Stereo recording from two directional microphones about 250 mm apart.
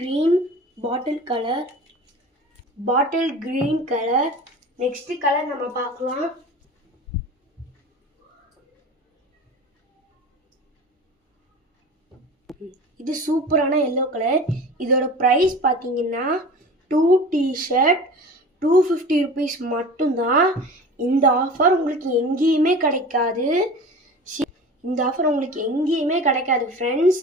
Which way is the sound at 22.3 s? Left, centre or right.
Right.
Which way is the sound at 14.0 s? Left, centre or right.
Right.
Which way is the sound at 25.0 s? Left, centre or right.
Right.